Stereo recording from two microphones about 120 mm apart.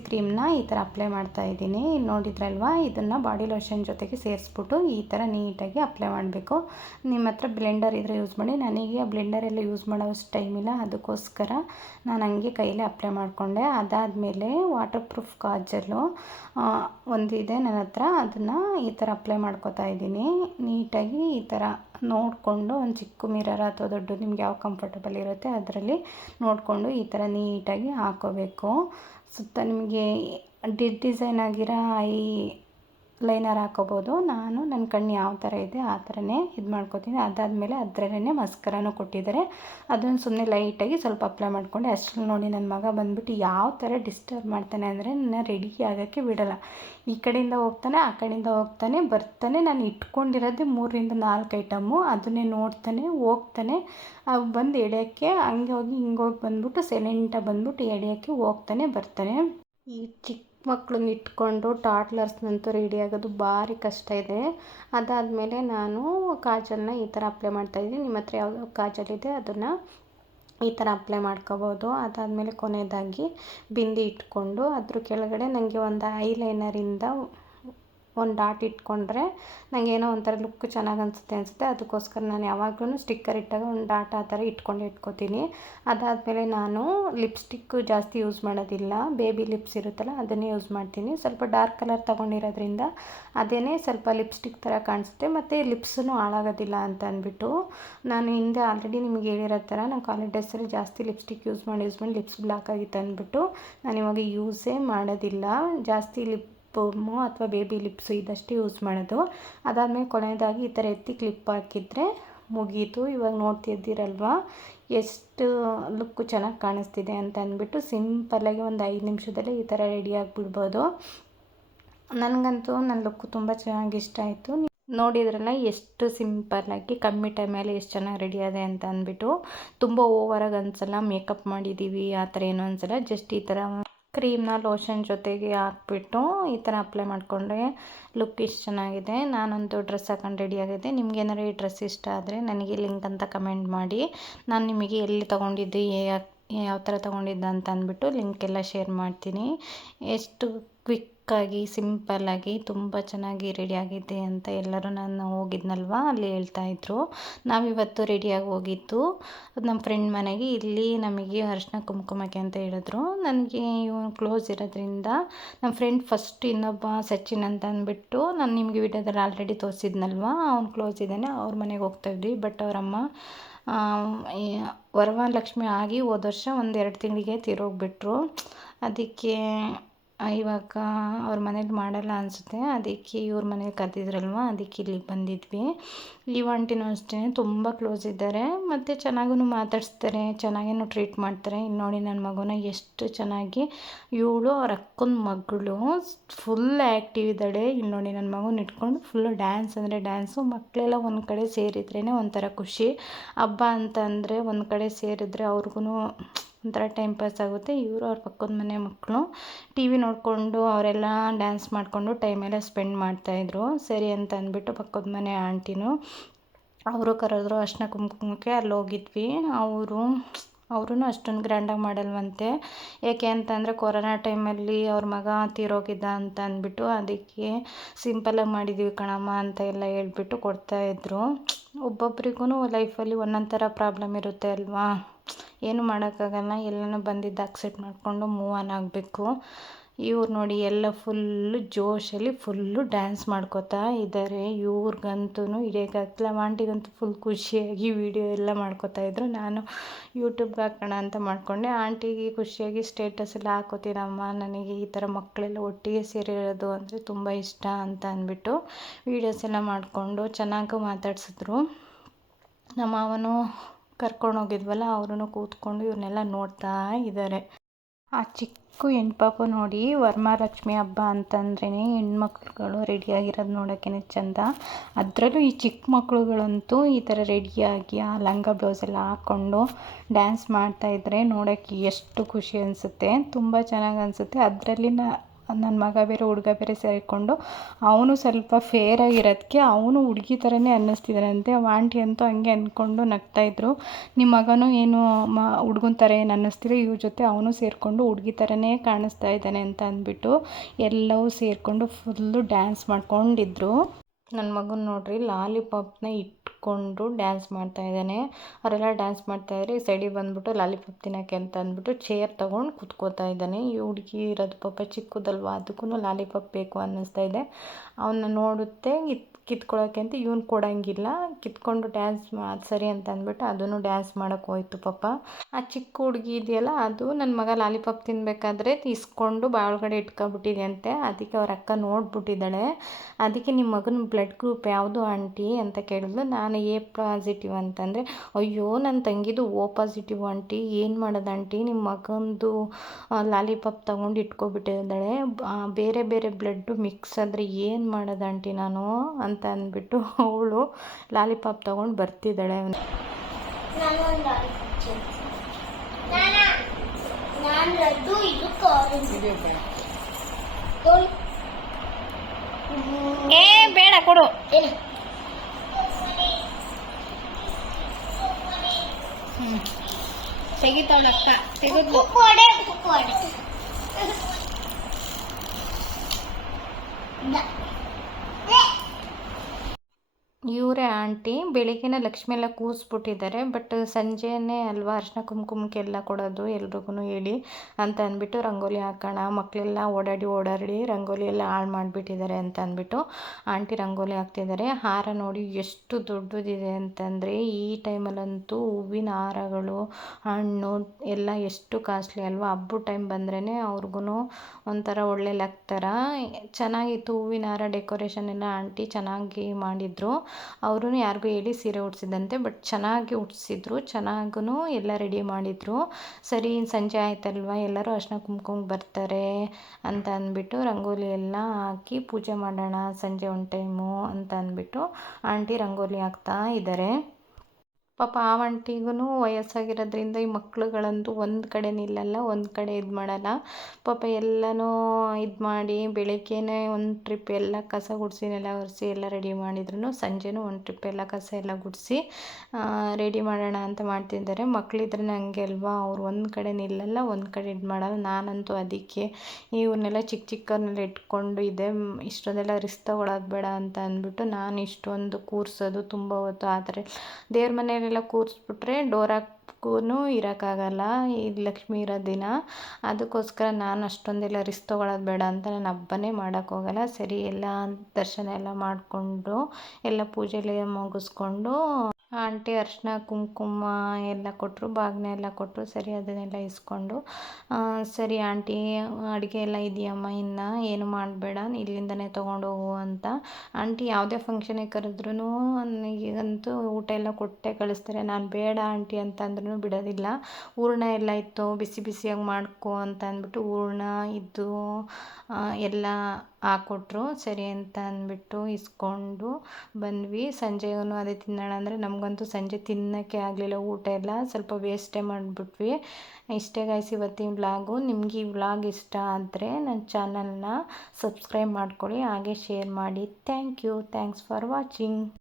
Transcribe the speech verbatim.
ಕ್ರೀಮ್ನ ಈ ಥರ ಅಪ್ಲೈ ಮಾಡ್ತಾ ಇದ್ದೀನಿ. ನೋಡಿದ್ರಲ್ವ, ಇದನ್ನು ಬಾಡಿ ಲೋಷನ್ ಜೊತೆಗೆ ಸೇರಿಸ್ಬಿಟ್ಟು ಈ ಥರ ನೀಟಾಗಿ ಅಪ್ಲೈ ಮಾಡಬೇಕು. ನಿಮ್ಮ ಹತ್ರ ಬ್ಲೆಂಡರ್ ಇದ್ದರೆ ಯೂಸ್ ಮಾಡಿ. ನನಗೆ ಬ್ಲೆಂಡರೆಲ್ಲ ಯೂಸ್ ಮಾಡೋಷ್ಟು ಟೈಮ್ ಇಲ್ಲ, ಅದಕ್ಕೋಸ್ಕರ ನಾನು ಹಂಗೆ ಕೈಲೇ ಅಪ್ಲೈ ಮಾಡಿಕೊಂಡೆ. ಅದಾದಮೇಲೆ ವಾಟರ್ ಪ್ರೂಫ್ ಕಾಜಲ್ಲು ಒಂದಿದೆ ನನ್ನ ಹತ್ರ, ಅದನ್ನು ಈ ಥರ ಅಪ್ಲೈ ಮಾಡ್ಕೋತಾ ಇದ್ದೀನಿ. ನೀಟಾಗಿ ಈ ಥರ ನೋಡಿಕೊಂಡು ಒಂದು ಚಿಕ್ಕ ಮಿರರ್ ಅಥವಾ ದೊಡ್ಡ ನಿಮ್ಗೆ ಯಾವ ಕಂಫರ್ಟಬಲ್ ಇರುತ್ತೆ ಅದರಲ್ಲಿ ನೋಡಿಕೊಂಡು ಈ ಥರ ನೀಟಾಗಿ ಹಾಕೋಬೇಕು. ಸುತ್ತ ನಿಮಗೆ ಡಿ ಡಿಸೈನ್ ಆಗಿರೋ ಐ ಲೈನರ್ ಹಾಕೋಬೋದು. ನಾನು ನನ್ನ ಕಣ್ಣು ಯಾವ ಥರ ಇದೆ ಆ ಥರನೇ ಇದು ಮಾಡ್ಕೋತೀನಿ. ಅದಾದಮೇಲೆ ಅದರಲ್ಲೇ ಮಸ್ಕರನೂ ಕೊಟ್ಟಿದ್ದಾರೆ, ಅದನ್ನು ಸುಮ್ಮನೆ ಲೈಟಾಗಿ ಸ್ವಲ್ಪ ಅಪ್ಲೈ ಮಾಡಿಕೊಂಡೆ. ಅಷ್ಟರಲ್ಲಿ ನೋಡಿ ನನ್ನ ಮಗ ಬಂದುಬಿಟ್ಟು ಯಾವ ಥರ ಡಿಸ್ಟರ್ಬ್ ಮಾಡ್ತಾನೆ ಅಂದರೆ ನನ್ನ ರೆಡಿ ಆಗೋಕ್ಕೆ ಬಿಡೋಲ್ಲ. ಈ ಕಡೆಯಿಂದ ಹೋಗ್ತಾನೆ, ಆ ಕಡೆಯಿಂದ ಹೋಗ್ತಾನೆ, ಬರ್ತಾನೆ. ನಾನು ಇಟ್ಕೊಂಡಿರೋದೇ ಮೂರರಿಂದ ನಾಲ್ಕು ಐಟಮು, ಅದನ್ನೇ ನೋಡ್ತಾನೆ, ಹೋಗ್ತಾನೆ. ಬಂದು ಎಳೆಯೋಕ್ಕೆ ಹಂಗೆ ಹೋಗಿ ಹಿಂಗೆ ಹೋಗಿ ಬಂದ್ಬಿಟ್ಟು ಸೈಲೆಂಟಾಗಿ ಬಂದ್ಬಿಟ್ಟು ಎಳೆಯೋಕ್ಕೆ ಹೋಗ್ತಾನೆ ಬರ್ತಾನೆ. ಈ ಚಿಕ್ಕ ಮಕ್ಕಳನ್ನ ಇಟ್ಕೊಂಡು ಟಾಟ್ಲರ್ಸ್ನಂತೂ ರೆಡಿ ಆಗೋದು ಭಾರಿ ಕಷ್ಟ ಇದೆ. ಅದಾದಮೇಲೆ ನಾನು ಕಾಜಲ್ನ ಈ ಥರ ಅಪ್ಲೈ ಮಾಡ್ತಾಯಿದ್ದೀನಿ. ನಿಮ್ಮ ಹತ್ರ ಯಾವುದು ಕಾಜಲ್ ಇದೆ ಅದನ್ನು ಈ ಥರ ಅಪ್ಲೈ ಮಾಡ್ಕೋಬೋದು. ಅದಾದಮೇಲೆ ಕೊನೆಯದಾಗಿ ಬಿಂದಿ ಇಟ್ಕೊಂಡು ಅದ್ರ ಕೆಳಗಡೆ ನನಗೆ ಒಂದು ಐಲೈನರಿಂದ ಒಂದು ಡಾಟ್ ಇಟ್ಕೊಂಡ್ರೆ ನನಗೇನೋ ಒಂಥರ ಲುಕ್ ಚೆನ್ನಾಗಿ ಅನಿಸುತ್ತೆ ಅನಿಸುತ್ತೆ ಅದಕ್ಕೋಸ್ಕರ ನಾನು ಯಾವಾಗಲೂ ಸ್ಟಿಕ್ಕರ್ ಇಟ್ಟಾಗ ಒಂದು ಡಾಟ್ ಆ ಥರ ಇಟ್ಕೊಂಡು ಇಟ್ಕೋತೀನಿ. ಅದಾದಮೇಲೆ ನಾನು ಲಿಪ್ಸ್ಟಿಕ್ಕು ಜಾಸ್ತಿ ಯೂಸ್ ಮಾಡೋದಿಲ್ಲ, ಬೇಬಿ ಲಿಪ್ಸ್ ಇರುತ್ತಲ್ಲ ಅದನ್ನೇ ಯೂಸ್ ಮಾಡ್ತೀನಿ. ಸ್ವಲ್ಪ ಡಾರ್ಕ್ ಕಲರ್ ತೊಗೊಂಡಿರೋದ್ರಿಂದ ಅದೇ ಸ್ವಲ್ಪ ಲಿಪ್ಸ್ಟಿಕ್ ಥರ ಕಾಣಿಸುತ್ತೆ, ಮತ್ತು ಲಿಪ್ಸೂ ಹಾಳಾಗೋದಿಲ್ಲ ಅಂತ ಅಂದ್ಬಿಟ್ಟು ನಾನು ಹಿಂದೆ ಆಲ್ರೆಡಿ ನಿಮಗೆ ಹೇಳಿರೋ ಥರ ನಾನು ಕಾಲೇಜ್ ಡೇಸಲ್ಲಿ ಜಾಸ್ತಿ ಲಿಪ್ಸ್ಟಿಕ್ ಯೂಸ್ ಮಾಡಿ ಯೂಸ್ ಮಾಡಿ ಲಿಪ್ಸ್ ಬ್ಲಾಕ್ ಆಗಿತ್ತು ಅಂದ್ಬಿಟ್ಟು ನಾನು ಇವಾಗ ಯೂಸೇ ಮಾಡೋದಿಲ್ಲ. ಜಾಸ್ತಿ ಲಿಪ್ ಪೋಮು ಅಥವಾ ಬೇಬಿ ಲಿಪ್ಸು ಇದಷ್ಟೇ ಯೂಸ್ ಮಾಡೋದು. ಅದಾದಮೇಲೆ ಕೊನೆಯದಾಗಿ ಈ ಥರ ಎತ್ತಿ ಕ್ಲಿಪ್ ಹಾಕಿದರೆ ಮುಗೀತು. ಇವಾಗ ನೋಡ್ತಿದ್ದೀರಲ್ವ ಎಷ್ಟು ಲುಕ್ಕು ಚೆನ್ನಾಗಿ ಕಾಣಿಸ್ತಿದೆ ಅಂತ ಅಂದ್ಬಿಟ್ಟು ಸಿಂಪಲ್ಲಾಗಿ ಒಂದು ಐದು ನಿಮಿಷದಲ್ಲೇ ಈ ಥರ ರೆಡಿಯಾಗಿ ಬಿಡ್ಬೋದು. ನನಗಂತೂ ನನ್ನ ಲುಕ್ಕು ತುಂಬ ಚೆನ್ನಾಗಿ ಇಷ್ಟ ಆಯಿತು. ನೋಡಿದ್ರಲ್ಲ ಎಷ್ಟು ಸಿಂಪಲ್ಲಾಗಿ ಕಮ್ಮಿ ಟೈಮಲ್ಲಿ ಎಷ್ಟು ಚೆನ್ನಾಗಿ ರೆಡಿ ಆದೆ ಅಂತ ಅಂದ್ಬಿಟ್ಟು. ತುಂಬ ಓವರಾಗಿ ಅನಿಸಲ್ಲ, ಮೇಕಪ್ ಮಾಡಿದ್ದೀವಿ ಆ ಥರ ಏನೂ ಅನಿಸಲ್ಲ. ಜಸ್ಟ್ ಈ ಥರ ಕ್ರೀಮ್ನ ಲೋಷನ್ ಜೊತೆಗೆ ಹಾಕ್ಬಿಟ್ಟು ಈ ಥರ ಅಪ್ಲೈ ಮಾಡಿಕೊಂಡ್ರೆ ಲುಕ್ ಇಷ್ಟು ಚೆನ್ನಾಗಿದೆ. ನಾನಂತೂ ಡ್ರೆಸ್ ಹಾಕೊಂಡು ರೆಡಿಯಾಗಿದೆ. ನಿಮಗೇನಾರು ಈ ಡ್ರೆಸ್ ಇಷ್ಟ ಆದರೆ ನನಗೆ ಲಿಂಕ್ ಅಂತ ಕಮೆಂಟ್ ಮಾಡಿ, ನಾನು ನಿಮಗೆ ಎಲ್ಲಿ ತೊಗೊಂಡಿದ್ದೆ ಯಾವ ಥರ ತೊಗೊಂಡಿದ್ದೆ ಅಂತ ಅಂದ್ಬಿಟ್ಟು ಲಿಂಕೆಲ್ಲ ಶೇರ್ ಮಾಡ್ತೀನಿ. ಎಷ್ಟು ಕ್ವಿಕ್ಕಾಗಿ ಸಿಂಪಲ್ಲಾಗಿ ತುಂಬ ಚೆನ್ನಾಗಿ ರೆಡಿಯಾಗಿದೆ ಅಂತ ಎಲ್ಲರೂ ನಾನು ಹೋಗಿದ್ನಲ್ವ ಅಲ್ಲಿ ಹೇಳ್ತಾಯಿದ್ರು. ನಾವಿವತ್ತು ರೆಡಿಯಾಗಿ ಹೋಗಿದ್ದು ನಮ್ಮ ಫ್ರೆಂಡ್ ಮನೆಗೆ. ಇಲ್ಲಿ ನಮಗೆ ಅರಿಶಿನ ಕುಂಕುಮಕ್ಕೆ ಅಂತ ಹೇಳಿದ್ರು. ನನಗೆ ಇವನು ಕ್ಲೋಸ್ ಇರೋದ್ರಿಂದ ನಮ್ಮ ಫ್ರೆಂಡ್ ಫಸ್ಟ್ ಇನ್ನೊಬ್ಬ ಸಚಿನ್ ಅಂತ ಅಂದ್ಬಿಟ್ಟು ನಾನು ನಿಮಗೆ ವಿಡಿಯೋದಲ್ಲಿ ಆಲ್ರೆಡಿ ತೋರಿಸಿದ್ನಲ್ವ, ಅವ್ನು ಕ್ಲೋಸ್ ಇದ್ದಾನೆ, ಅವ್ರ ಮನೆಗೆ ಹೋಗ್ತಾಯಿದ್ವಿ. ಬಟ್ ಅವರಮ್ಮ ವರಮಹಾಲಕ್ಷ್ಮಿ ಆಗಿ ಹೋದ ವರ್ಷ ಒಂದು ಎರಡು ತಿಂಗಳಿಗೆ ತೀರೋಗ್ಬಿಟ್ರು. ಅದಕ್ಕೆ ಇವಾಗ ಅವ್ರ ಮನೇಲಿ ಮಾಡಲ್ಲ ಅನಿಸುತ್ತೆ, ಅದಕ್ಕೆ ಇವ್ರ ಮನೇಲಿ ಕರೆದಿದ್ರಲ್ವ ಅದಕ್ಕೆ ಇಲ್ಲಿಗೆ ಬಂದಿದ್ವಿ. ಈ ಆಂಟಿನೂ ಅಷ್ಟೇ ತುಂಬ ಕ್ಲೋಸ್ ಇದ್ದಾರೆ, ಮತ್ತು ಚೆನ್ನಾಗೂ ಮಾತಾಡಿಸ್ತಾರೆ, ಚೆನ್ನಾಗೇನು ಟ್ರೀಟ್ ಮಾಡ್ತಾರೆ. ಇನ್ನು ನೋಡಿ ನನ್ನ ಮಗುನ ಎಷ್ಟು ಚೆನ್ನಾಗಿ, ಇವಳು ಅವ್ರ ಅಕ್ಕನ ಮಗಳು ಫುಲ್ ಆ್ಯಕ್ಟಿವ್ ಇದ್ದಾಳೆ. ಇಲ್ಲಿ ನೋಡಿ ನನ್ನ ಮಗುನ ಇಟ್ಕೊಂಡು ಫುಲ್ಲು ಡ್ಯಾನ್ಸ್ ಅಂದರೆ ಡ್ಯಾನ್ಸು. ಮಕ್ಕಳೆಲ್ಲ ಒಂದು ಕಡೆ ಸೇರಿದ್ರೇ ಒಂಥರ ಖುಷಿ. ಹಬ್ಬ ಅಂತ ಅಂದರೆ ಒಂದು ಕಡೆ ಸೇರಿದ್ರೆ ಅವ್ರಿಗೂ ಒಂಥರ ಟೈಮ್ ಪಾಸ್ ಆಗುತ್ತೆ. ಇವರು ಅವ್ರ ಪಕ್ಕದ ಮನೆ ಮಕ್ಕಳು ಟಿ ವಿ ನೋಡಿಕೊಂಡು ಅವರೆಲ್ಲ ಡ್ಯಾನ್ಸ್ ಮಾಡಿಕೊಂಡು ಟೈಮೆಲ್ಲ ಸ್ಪೆಂಡ್ ಮಾಡ್ತಾಯಿದ್ರು. ಸರಿ ಅಂತ ಅಂದ್ಬಿಟ್ಟು ಪಕ್ಕದ ಮನೆ ಆಂಟಿನೂ ಅವರು ಕರೆದ್ರು ಅರಿಶಿನ ಕುಂಕುಮಕ್ಕೆ. ಅಲ್ಲಿ ಹೋಗಿದ್ವಿ. ಅವರು ಅವ್ರೂ ಅಷ್ಟೊಂದು ಗ್ರ್ಯಾಂಡಾಗಿ ಮಾಡಲ್ವಂತೆ, ಏಕೆ ಅಂತಂದರೆ ಕೊರೋನಾ ಟೈಮಲ್ಲಿ ಅವ್ರ ಮಗ ತೀರೋಗಿದ್ದ ಅಂತ ಅಂದ್ಬಿಟ್ಟು ಅದಕ್ಕೆ ಸಿಂಪಲಾಗಿ ಮಾಡಿದ್ದೀವಿ ಕಣಮ್ಮ ಅಂತ ಎಲ್ಲ ಹೇಳ್ಬಿಟ್ಟು ಕೊಡ್ತಾಯಿದ್ರು. ಒಬ್ಬೊಬ್ರಿಗೂ ಲೈಫಲ್ಲಿ ಒಂದೊಂದು ಥರ ಪ್ರಾಬ್ಲಮ್ ಇರುತ್ತೆ ಅಲ್ವಾ, ಏನು ಮಾಡೋಕ್ಕಾಗಲ್ಲ, ಎಲ್ಲನೂ ಬಂದಿದ್ದು ಅಕ್ಸೆಪ್ಟ್ ಮಾಡಿಕೊಂಡು ಮೂವ್ ಆನ್ ಆಗಬೇಕು. ಇವ್ರು ನೋಡಿ ಎಲ್ಲ ಫುಲ್ಲು ಜೋಶಲ್ಲಿ ಫುಲ್ಲು ಡ್ಯಾನ್ಸ್ ಮಾಡ್ಕೋತಾ ಇದ್ದಾರೆ. ಇವ್ರಿಗಂತೂ ಹಿಡಿಯೋಕ್ಕಾಗ್ತಿಲ್ಲ, ಆಂಟಿಗಂತೂ ಫುಲ್ ಖುಷಿಯಾಗಿ ವೀಡಿಯೋ ಎಲ್ಲ ಮಾಡ್ಕೋತಾ ಇದ್ರು. ನಾನು ಯೂಟ್ಯೂಬ್ಗೆ ಹಾಕೋಣ ಅಂತ ಮಾಡಿಕೊಂಡೆ. ಆಂಟಿಗೆ ಖುಷಿಯಾಗಿ ಸ್ಟೇಟಸ್ ಎಲ್ಲ ಹಾಕೋತೀನಮ್ಮ, ನನಗೆ ಈ ಥರ ಮಕ್ಕಳೆಲ್ಲ ಒಟ್ಟಿಗೆ ಸೇರಿರೋದು ಅಂದರೆ ತುಂಬ ಇಷ್ಟ ಅಂತ ಅಂದ್ಬಿಟ್ಟು ವೀಡಿಯೋಸ್ ಎಲ್ಲ ಮಾಡಿಕೊಂಡು ಚೆನ್ನಾಗೂ ಮಾತಾಡ್ಸಿದ್ರು. ನಮ್ಮ ಮಾವನು ಕರ್ಕೊಂಡು ಹೋಗಿದ್ವಲ್ಲ, ಅವ್ರೂ ಕೂತ್ಕೊಂಡು ಇವನ್ನೆಲ್ಲ ನೋಡ್ತಾ ಇದ್ದಾರೆ. ಆ ಚಿಕ್ಕ ಹೆಣ್ಪಾಪು ನೋಡಿ, ವರಮಹಾಲಕ್ಷ್ಮಿ ಹಬ್ಬ ಅಂತಂದ್ರೇ ಹೆಣ್ಮಕ್ಳುಗಳು ರೆಡಿಯಾಗಿರೋದು ನೋಡೋಕ್ಕೇ ಚೆಂದ. ಅದರಲ್ಲೂ ಈ ಚಿಕ್ಕ ಮಕ್ಳುಗಳಂತೂ ಈ ಥರ ರೆಡಿಯಾಗಿ ಆ ಲಂಗ ಬ್ಲೌಸ್ ಎಲ್ಲ ಹಾಕ್ಕೊಂಡು ಡ್ಯಾನ್ಸ್ ಮಾಡ್ತಾಯಿದ್ರೆ ನೋಡೋಕ್ಕೆ ಎಷ್ಟು ಖುಷಿ ಅನಿಸುತ್ತೆ, ತುಂಬ ಚೆನ್ನಾಗಿ ಅನಿಸುತ್ತೆ. ಅದರಲ್ಲಿ ನನ್ನ ಮಗ ಬೇರೆ ಹುಡುಗ ಬೇರೆ ಸೇರಿಕೊಂಡು ಅವನು ಸ್ವಲ್ಪ ಫೇರ್ ಆಗಿರೋದಕ್ಕೆ ಅವನು ಹುಡುಗಿ ಥರನೇ ಅನ್ನಿಸ್ತಿದ್ದಾನಂತೆ. ಆಂಟಿ ಅಂತೂ ಹಂಗೆ ಅಂದ್ಕೊಂಡು ನಗ್ತಾಯಿದ್ರು. ನಿಮ್ಮ ಮಗನೂ ಏನು ಮ ಹುಡುಗನ ಥರ ಏನು ಅನ್ನಿಸ್ತಿಲ್ಲ, ಇವ್ರ ಜೊತೆ ಅವನು ಸೇರಿಕೊಂಡು ಹುಡುಗಿ ಥರನೇ ಕಾಣಿಸ್ತಾ ಇದ್ದಾನೆ ಅಂತ ಅಂದ್ಬಿಟ್ಟು ಎಲ್ಲವೂ ಸೇರಿಕೊಂಡು ಫುಲ್ಲು ಡ್ಯಾನ್ಸ್ ಮಾಡ್ಕೊಂಡಿದ್ರು. ನನ್ನ ಮಗನ ನೋಡ್ರಿ ಲಾಲಿಪಾಪ್ನ ಇಟ್ಕೊಂಡು ಡ್ಯಾನ್ಸ್ ಮಾಡ್ತಾಯಿದ್ದಾನೆ. ಅವರೆಲ್ಲ ಡ್ಯಾನ್ಸ್ ಮಾಡ್ತಾಯಿದ್ರೆ ಈ ಸೈಡಿಗೆ ಬಂದುಬಿಟ್ಟು ಲಾಲಿಪಾಪ್ ತಿನ್ನೋಕ್ಕೆ ಅಂತ ಅಂದ್ಬಿಟ್ಟು ಚೇರ್ ತೊಗೊಂಡು ಕೂತ್ಕೋತಾ ಇದ್ದಾನೆ. ಈ ಹುಡುಗಿ ಇರೋದು ಪಾಪ ಚಿಕ್ಕದಲ್ವ, ಅದಕ್ಕೂ ಲಾಲಿಪಾಪ್ ಬೇಕು ಅನ್ನಿಸ್ತಾ ಇದೆ. ಅವನ್ನ ನೋಡುತ್ತೆ ಕಿತ್ ಕಿತ್ಕೊಳ್ಳೋಕ್ಕೆ ಅಂತ ಇವನು ಕೊಡೋಂಗಿಲ್ಲ, ಕಿತ್ಕೊಂಡು ಡ್ಯಾನ್ಸ್ ಅದು ಸರಿ ಅಂತ ಅಂದ್ಬಿಟ್ಟು ಅದನ್ನು ಡ್ಯಾನ್ಸ್ ಮಾಡೋಕ್ಕೆ ಹೋಯ್ತು ಪಾಪ. ಆ ಚಿಕ್ಕ ಹುಡುಗಿ ಇದೆಯಲ್ಲ, ಅದು ನನ್ನ ಮಗ ಲಾಲಿಪಾಪ್ ತಿನ್ನಬೇಕಾದ್ರೆ ಇಸ್ಕೊಂಡು ಬಾಯೊಳಗಡೆ ಇಟ್ಕೊಬಿಟ್ಟಿದೆಯಂತೆ. ಅದಕ್ಕೆ ಅವ್ರ ಅಕ್ಕ ನೋಡ್ಬಿಟ್ಟಿದ್ದಾಳೆ. ಅದಕ್ಕೆ ನಿಮ್ಮ ಮಗನ ಬ್ಲಡ್ ಗ್ರೂಪ್ ಯಾವುದು ಆಂಟಿ ಅಂತ ಕೇಳಿದ್ಲು. ನಾನು ಎ ಪಾಸಿಟಿವ್ ಅಂತಂದರೆ, ಅಯ್ಯೋ ನನ್ನ ತಂಗಿದು ಓ ಪಾಸಿಟಿವ್ ಆಂಟಿ, ಏನು ಮಾಡೋದು ಆಂಟಿ, ನಿಮ್ಮ ಮಗಂದು ಲಾಲಿಪಾಪ್ ತೊಗೊಂಡು ಇಟ್ಕೊಬಿಟ್ಟಿದ್ದಾಳೆ, ಬೇರೆ ಬೇರೆ ಬ್ಲಡ್ಡು ಮಿಕ್ಸ್ ಆದರೆ ಏನು ಮಾಡೋದು ಆಂಟಿ ನಾನು ಅಂತ ಅಂದ್ಬಿಟ್ಟು ಅವಳು ಲಾಲಿಪಾಪ್ ತೊಗೊಂಡು ಬರ್ತಿದ್ದಾಳೆ. ಏ ಬೇಡ ಕೊಡು, ಹ್ಞೂ ತೆಗಿತಾಳಕ್ಕ, ತೆಗೆದು ಇವರೇ ಆಂಟಿ. ಬೆಳಿಗ್ಗೆನೇ ಲಕ್ಷ್ಮಿ ಎಲ್ಲ ಕೂರಿಸ್ಬಿಟ್ಟಿದ್ದಾರೆ, ಬಟ್ ಸಂಜೆನೇ ಅಲ್ವಾ ಅರ್ಶಿನ ಕುಂಕುಮಕ್ಕೆಲ್ಲ ಕೊಡೋದು ಎಲ್ರಿಗೂ ಹೇಳಿ ಅಂತ ಅಂದ್ಬಿಟ್ಟು ರಂಗೋಲಿ ಹಾಕೋಣ, ಮಕ್ಕಳೆಲ್ಲ ಓಡಾಡಿ ಓಡಾಡಿ ರಂಗೋಲಿ ಎಲ್ಲ ಹಾಳು ಮಾಡಿಬಿಟ್ಟಿದ್ದಾರೆ ಅಂತ ಅಂದ್ಬಿಟ್ಟು ಆಂಟಿ ರಂಗೋಲಿ ಹಾಕ್ತಿದ್ದಾರೆ. ಹಾರ ನೋಡಿ ಎಷ್ಟು ದೊಡ್ಡದಿದೆ ಅಂತಂದರೆ, ಈ ಟೈಮಲ್ಲಂತೂ ಹೂವಿನ ಹಾರಗಳು ಹಣ್ಣು ಎಲ್ಲ ಎಷ್ಟು ಕಾಸ್ಟ್ಲಿ ಅಲ್ವಾ. ಹಬ್ಬದ ಟೈಮ್ ಬಂದ್ರೇ ಅವ್ರಿಗೂ ಒಂಥರ ಒಳ್ಳೆ ಲಕ್ ಥರ ಚೆನ್ನಾಗಿತ್ತು. ಹೂವಿನ ಹಾರ ಡೆಕೋರೇಷನ್ ಎಲ್ಲ ಆಂಟಿ ಚೆನ್ನಾಗಿ ಮಾಡಿದರು. ಅವರು ಯಾರಿಗೂ ಹೇಳಿ ಸೀರೆ ಉಡ್ಸಿದಂತೆ, ಬಟ್ ಚೆನ್ನಾಗಿ ಉಡ್ಸಿದ್ರು, ಚೆನ್ನಾಗೂ ಎಲ್ಲ ರೆಡಿ ಮಾಡಿದರು. ಸರಿ ಸಂಜೆ ಆಯ್ತಲ್ವ, ಎಲ್ಲರೂ ಅರ್ಶಿನ ಕುಂಕುಮ ಬರ್ತಾರೆ ಅಂತ ಅಂದ್ಬಿಟ್ಟು ರಂಗೋಲಿ ಎಲ್ಲ ಹಾಕಿ ಪೂಜೆ ಮಾಡೋಣ ಸಂಜೆ ಒಂದು ಟೈಮು ಅಂತ ಅಂದ್ಬಿಟ್ಟು ಆಂಟಿ ರಂಗೋಲಿ ಹಾಕ್ತಾ ಇದ್ದಾರೆ. ಪಾಪ ಆ ಆಂಟಿಗೂ ವಯಸ್ಸಾಗಿರೋದ್ರಿಂದ ಈ ಮಕ್ಳುಗಳಂತೂ ಒಂದು ಕಡೆ ನಿಲ್ಲಲ್ಲ, ಒಂದು ಕಡೆ ಇದು ಮಾಡಲ್ಲ. ಪಾಪ ಎಲ್ಲನೂ ಇದು ಮಾಡಿ ಬೆಳಗ್ಗೆನೇ ಒಂದು ಟ್ರಿಪ್ ಎಲ್ಲ ಕಸ ಗುಡಿಸಿನೆಲ್ಲ ಒರೆಸಿ ಎಲ್ಲ ರೆಡಿ ಮಾಡಿದ್ರು. ಸಂಜೆನೂ ಒಂದು ಟ್ರಿಪ್ ಎಲ್ಲ ಕಸ ಎಲ್ಲ ಗುಡಿಸಿ ರೆಡಿ ಮಾಡೋಣ ಅಂತ ಮಾಡ್ತಿದ್ದಾರೆ. ಮಕ್ಕಳಿದ್ರೆ ನನಗೆ ಅಲ್ವಾ, ಅವ್ರು ಒಂದು ಕಡೆ ನಿಲ್ಲಲ್ಲ, ಒಂದು ಕಡೆ ಇದು ಮಾಡಲ್ಲ. ನಾನಂತೂ ಅದಕ್ಕೆ ಇವ್ರನ್ನೆಲ್ಲ ಚಿಕ್ಕ ಚಿಕ್ಕವ್ರನ್ನೆಲ್ಲ ಇಟ್ಕೊಂಡು ಇದೆ ಇಷ್ಟೊಂದೆಲ್ಲ ರಿಸ್ಕ್ ತೊಗೊಳೋದು ಬೇಡ ಅಂತ ಅಂದ್ಬಿಟ್ಟು ನಾನು ಇಷ್ಟೊಂದು ಕೂರಿಸೋದು ತುಂಬ ಹೊತ್ತು. ಆದರೆ ದೇವ್ರ ಮನೆಯಲ್ಲಿ ಎಲ್ಲ ಕೂರಿಸ್ಬಿಟ್ರೆ ಡೋರ್ ಹಾಕೂ ಇರೋಕ್ಕಾಗಲ್ಲ ಈ ಲಕ್ಷ್ಮಿ ಇರೋ ದಿನ. ಅದಕ್ಕೋಸ್ಕರ ನಾನು ಅಷ್ಟೊಂದೆಲ್ಲ ರಿಸ್ಕ್ ತೊಗೊಳೋದು ಬೇಡ ಅಂತ ನಾನು ಹಬ್ಬನೇ ಮಾಡೋಕ್ಕೋಗಲ್ಲ. ಸರಿ ಎಲ್ಲ ದರ್ಶನ ಎಲ್ಲ ಮಾಡಿಕೊಂಡು ಎಲ್ಲ ಪೂಜೆಲ್ಲ ಮುಗಿಸ್ಕೊಂಡು ಆಂಟಿ ಅರ್ಶಿನ ಕುಂಕುಮ ಎಲ್ಲ ಕೊಟ್ಟರು, ಬಾಗಿನ ಎಲ್ಲ ಕೊಟ್ಟರು. ಸರಿ ಅದನ್ನೆಲ್ಲ ಇಸ್ಕೊಂಡು ಸರಿ ಆಂಟಿ ಅಡುಗೆ ಎಲ್ಲ ಇದೆಯಮ್ಮ, ಇನ್ನು ಏನು ಮಾಡಬೇಡ ಇಲ್ಲಿಂದನೇ ತೊಗೊಂಡೋಗು ಅಂತ. ಆಂಟಿ ಯಾವುದೇ ಫಂಕ್ಷನಿಗೆ ಕರೆದ್ರೂ ಈಗಂತೂ ಊಟ ಎಲ್ಲ ಕೊಟ್ಟೆ ಕಳಿಸ್ತಾರೆ. ನಾನು ಬೇಡ ಆಂಟಿ ಅಂತಂದ್ರೂ ಬಿಡೋದಿಲ್ಲ. ಹೂರ್ಣ ಎಲ್ಲ ಇತ್ತು, ಬಿಸಿ ಬಿಸಿಯಾಗಿ ಮಾಡ್ಕೊ ಅಂತ ಅಂದ್ಬಿಟ್ಟು ಹೂರ್ಣ ಇದ್ದು ಎಲ್ಲ ಹಾಕ್ಕೊಟ್ರು. ಸರಿ ಅಂತ ಅಂದ್ಬಿಟ್ಟು ಇಸ್ಕೊಂಡು ಬಂದ್ವಿ. ಸಂಜೆಗೂ ಅದೇ ತಿನ್ನೋಣ ಅಂದರೆ ನಮಗಂತೂ ಸಂಜೆ ತಿನ್ನೋಕ್ಕೆ ಆಗಲಿಲ್ಲ, ಊಟ ಎಲ್ಲ ಸ್ವಲ್ಪ ವೇಸ್ಟೇ ಮಾಡಿಬಿಟ್ವಿ. ಇಷ್ಟೇ ಗಾಯ್ಸ್ ಇವತ್ತಿನ ವ್ಲಾಗು. ನಿಮ್ಗೆ ಈ ವ್ಲಾಗ್ ಇಷ್ಟ ಆದರೆ ನನ್ನ ಚಾನಲ್ನ ಸಬ್ಸ್ಕ್ರೈಬ್ ಮಾಡ್ಕೊಳ್ಳಿ, ಹಾಗೆ ಶೇರ್ ಮಾಡಿ. Thank you, thanks for watching.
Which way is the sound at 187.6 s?
5° right (ahead or behind).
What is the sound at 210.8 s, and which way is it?
Speech, 5° right (ahead or behind).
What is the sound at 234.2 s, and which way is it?
Speech, 5° right (ahead or behind).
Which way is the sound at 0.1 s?
20° right (ahead or behind).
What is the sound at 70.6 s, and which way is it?
A woman's voice, 25° right (ahead or behind).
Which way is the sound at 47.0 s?
20° right (ahead or behind).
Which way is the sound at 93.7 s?
20° right (ahead or behind).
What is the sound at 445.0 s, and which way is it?
Speech, centre (ahead or behind).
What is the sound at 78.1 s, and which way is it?
A woman's voice, 25° right (ahead or behind).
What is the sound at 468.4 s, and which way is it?
Speech, 5° left (ahead or behind).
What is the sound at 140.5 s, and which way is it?
A woman's voice, 5° right (ahead or behind).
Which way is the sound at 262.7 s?
Centre (ahead or behind).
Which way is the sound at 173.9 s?
5° left (ahead or behind).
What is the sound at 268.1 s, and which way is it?
Speech, 30° right (ahead or behind).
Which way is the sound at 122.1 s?
20° right (ahead or behind).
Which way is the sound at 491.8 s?
Centre (ahead or behind).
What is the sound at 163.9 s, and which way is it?
Speech, 5° right (ahead or behind).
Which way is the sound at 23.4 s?
20° right (ahead or behind).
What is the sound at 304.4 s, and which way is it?
Speech, 15° right (ahead or behind).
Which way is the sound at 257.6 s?
Centre (ahead or behind).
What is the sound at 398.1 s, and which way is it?
Speech, 10° right (ahead or behind).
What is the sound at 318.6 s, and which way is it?
Speech, 15° right (ahead or behind).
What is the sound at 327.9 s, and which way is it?
A woman's voice, 5° right (ahead or behind).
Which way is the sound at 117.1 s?
25° right (ahead or behind).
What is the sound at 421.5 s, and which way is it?
A woman's voice, 15° right (ahead or behind).